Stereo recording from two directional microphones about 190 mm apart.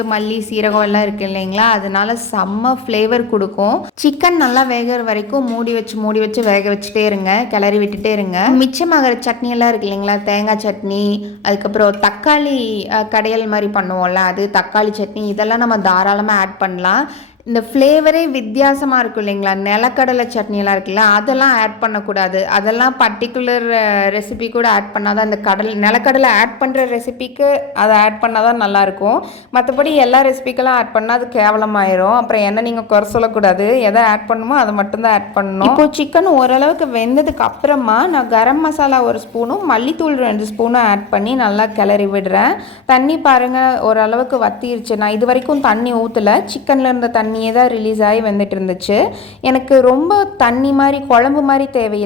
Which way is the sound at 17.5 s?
35° left (ahead or behind).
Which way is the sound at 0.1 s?
35° left (ahead or behind).